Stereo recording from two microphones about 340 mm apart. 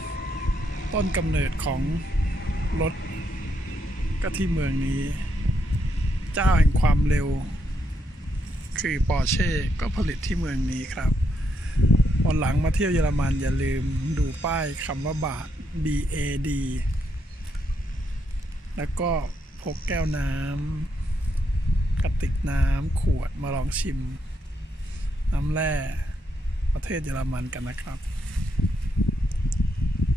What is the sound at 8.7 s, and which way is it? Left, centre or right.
Speech, centre.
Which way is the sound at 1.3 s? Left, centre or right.
Right.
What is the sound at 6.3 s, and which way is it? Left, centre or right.
Speech, centre.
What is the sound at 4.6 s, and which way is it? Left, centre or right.
Speech, right.